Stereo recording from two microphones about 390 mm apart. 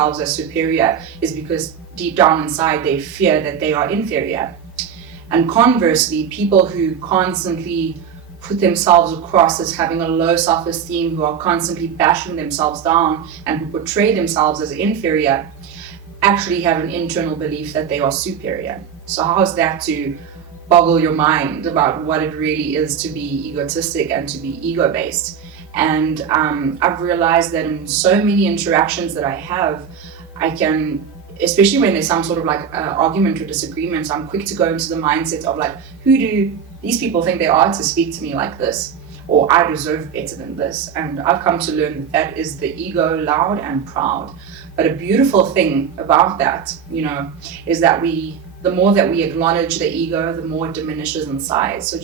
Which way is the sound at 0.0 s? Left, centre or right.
Centre.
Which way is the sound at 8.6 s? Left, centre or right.
Centre.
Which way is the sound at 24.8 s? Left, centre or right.
Centre.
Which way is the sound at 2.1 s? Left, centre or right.
Centre.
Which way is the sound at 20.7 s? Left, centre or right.
Centre.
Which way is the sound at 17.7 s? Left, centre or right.
Centre.